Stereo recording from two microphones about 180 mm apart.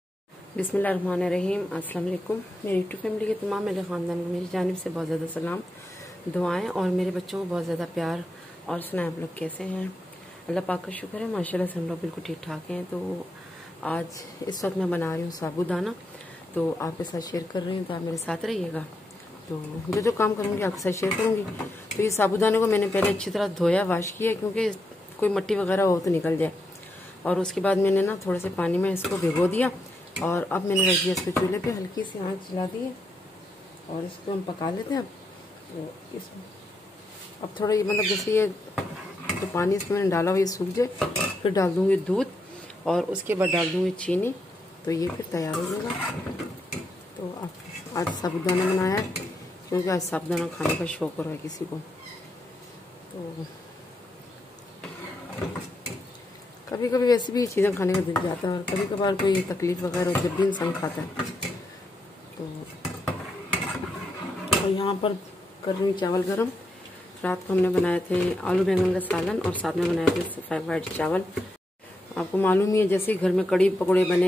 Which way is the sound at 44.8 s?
20° left (ahead or behind).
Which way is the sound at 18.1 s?
5° left (ahead or behind).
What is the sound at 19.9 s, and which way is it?
Speech, 15° left (ahead or behind).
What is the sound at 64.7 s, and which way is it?
Speech, 30° left (ahead or behind).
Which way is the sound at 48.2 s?
20° left (ahead or behind).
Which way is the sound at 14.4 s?
20° left (ahead or behind).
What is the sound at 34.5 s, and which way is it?
Speech, 20° left (ahead or behind).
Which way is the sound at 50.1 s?
Centre (ahead or behind).